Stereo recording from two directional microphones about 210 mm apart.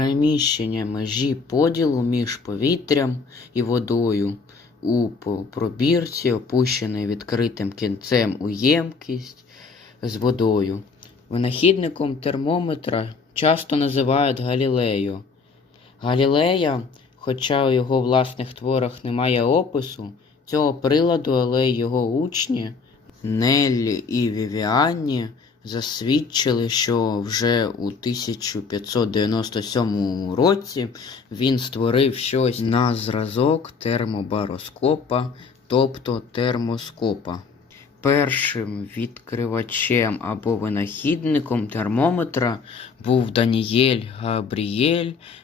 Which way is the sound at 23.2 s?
15° left (ahead or behind).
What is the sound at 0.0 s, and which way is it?
Speech, 20° left (ahead or behind).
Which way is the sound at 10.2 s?
20° left (ahead or behind).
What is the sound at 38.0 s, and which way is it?
Speech, 10° left (ahead or behind).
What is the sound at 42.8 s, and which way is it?
Speech, 25° left (ahead or behind).